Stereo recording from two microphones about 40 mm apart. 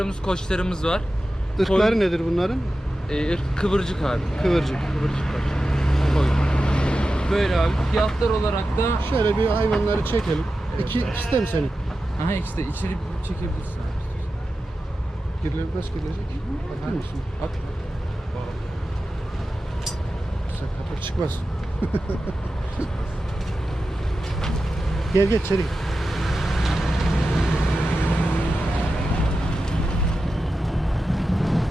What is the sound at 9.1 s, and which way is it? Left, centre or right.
Speech, left.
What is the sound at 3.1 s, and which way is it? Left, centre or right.
Speech, centre.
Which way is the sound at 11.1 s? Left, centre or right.
Left.